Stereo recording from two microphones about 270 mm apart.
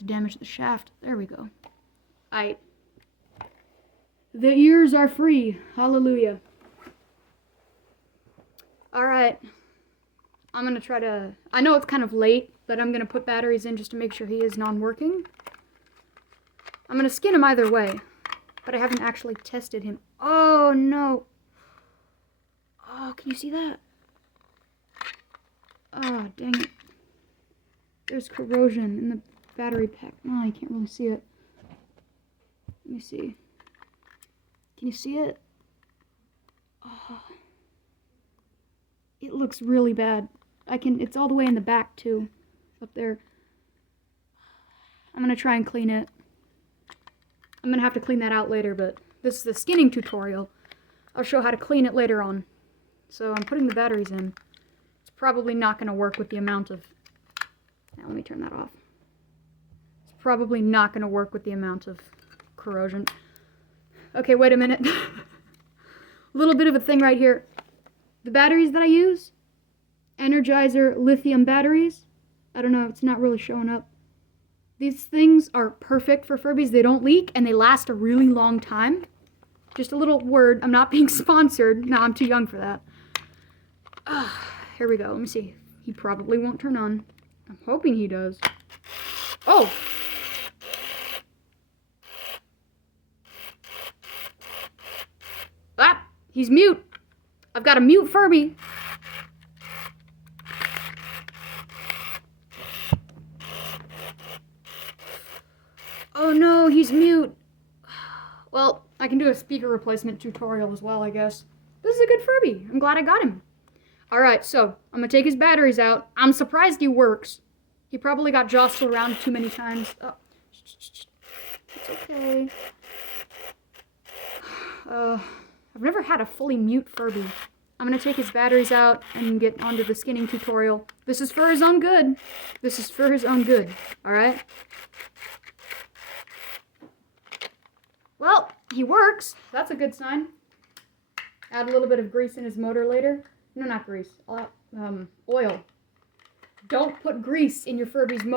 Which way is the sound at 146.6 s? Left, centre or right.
Left.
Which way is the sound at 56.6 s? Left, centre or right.
Left.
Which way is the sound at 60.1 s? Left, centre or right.
Left.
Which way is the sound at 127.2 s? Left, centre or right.
Left.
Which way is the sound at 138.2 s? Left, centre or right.
Left.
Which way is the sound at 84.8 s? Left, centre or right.
Left.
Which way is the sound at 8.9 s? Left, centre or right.
Left.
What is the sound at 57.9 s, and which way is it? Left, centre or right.
Speech, left.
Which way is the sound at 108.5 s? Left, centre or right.
Left.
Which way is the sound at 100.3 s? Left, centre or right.
Left.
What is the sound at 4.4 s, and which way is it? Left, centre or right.
Speech, left.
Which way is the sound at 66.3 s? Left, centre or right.
Left.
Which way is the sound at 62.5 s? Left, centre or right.
Left.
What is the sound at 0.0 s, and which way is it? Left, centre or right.
A woman's voice, left.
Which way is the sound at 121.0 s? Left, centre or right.
Left.